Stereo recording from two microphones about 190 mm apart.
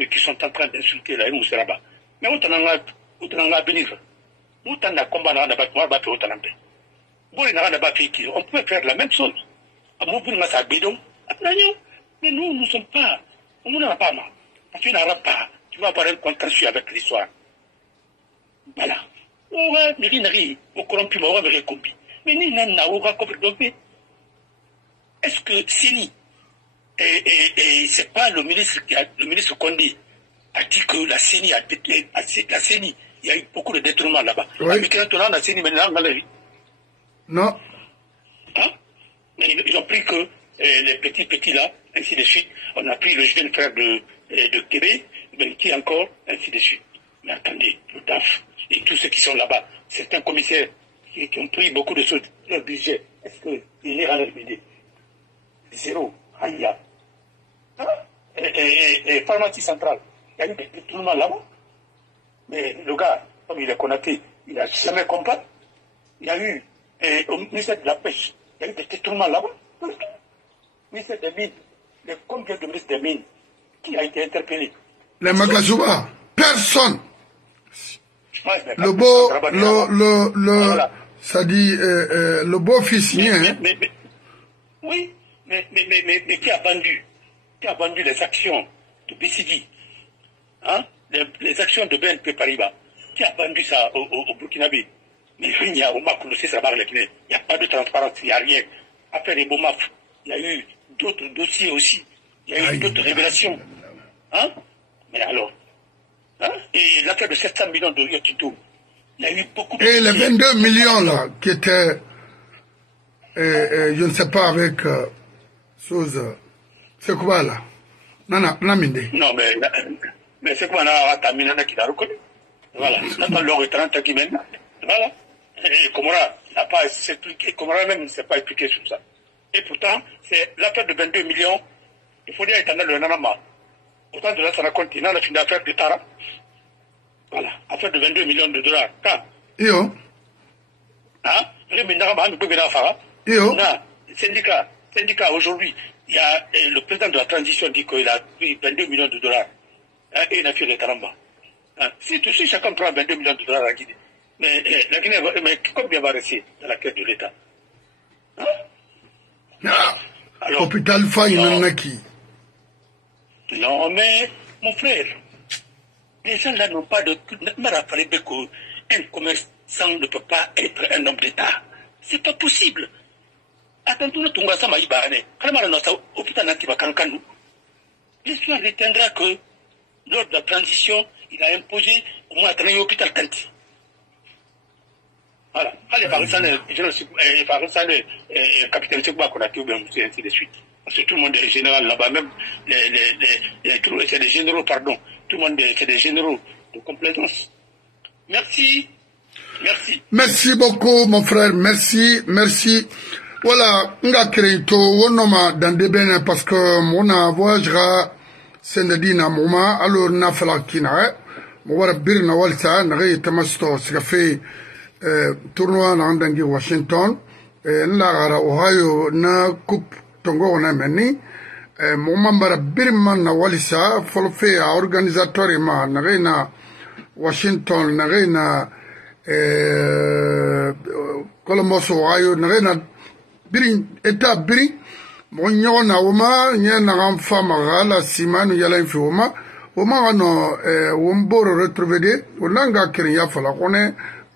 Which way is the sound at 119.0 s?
10° right (ahead or behind).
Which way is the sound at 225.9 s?
5° right (ahead or behind).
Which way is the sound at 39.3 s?
10° right (ahead or behind).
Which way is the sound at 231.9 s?
5° left (ahead or behind).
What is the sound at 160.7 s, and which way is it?
Speech, 5° left (ahead or behind).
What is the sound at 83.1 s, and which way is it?
A man's voice, 10° right (ahead or behind).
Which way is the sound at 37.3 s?
Centre (ahead or behind).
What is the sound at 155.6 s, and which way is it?
Speech, 10° right (ahead or behind).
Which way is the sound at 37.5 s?
10° right (ahead or behind).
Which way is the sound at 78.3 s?
10° right (ahead or behind).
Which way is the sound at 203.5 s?
Centre (ahead or behind).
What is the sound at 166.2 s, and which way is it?
Speech, 15° right (ahead or behind).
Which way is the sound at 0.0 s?
10° right (ahead or behind).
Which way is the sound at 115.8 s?
10° left (ahead or behind).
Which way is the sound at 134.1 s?
15° right (ahead or behind).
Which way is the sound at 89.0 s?
10° right (ahead or behind).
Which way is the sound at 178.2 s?
15° right (ahead or behind).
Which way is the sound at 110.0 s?
Centre (ahead or behind).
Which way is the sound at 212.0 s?
Centre (ahead or behind).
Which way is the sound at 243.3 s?
5° right (ahead or behind).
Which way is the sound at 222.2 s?
Centre (ahead or behind).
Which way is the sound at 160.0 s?
15° right (ahead or behind).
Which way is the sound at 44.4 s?
15° right (ahead or behind).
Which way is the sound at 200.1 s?
5° left (ahead or behind).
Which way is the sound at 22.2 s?
15° right (ahead or behind).